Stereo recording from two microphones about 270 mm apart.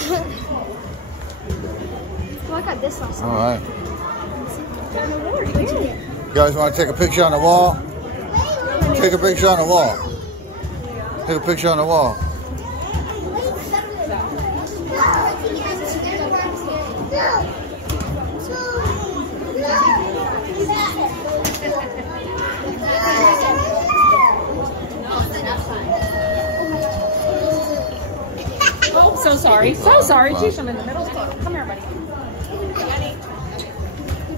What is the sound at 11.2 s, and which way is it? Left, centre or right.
A man's voice, right.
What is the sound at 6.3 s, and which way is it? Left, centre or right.
A man's voice, centre.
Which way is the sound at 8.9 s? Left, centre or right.
Right.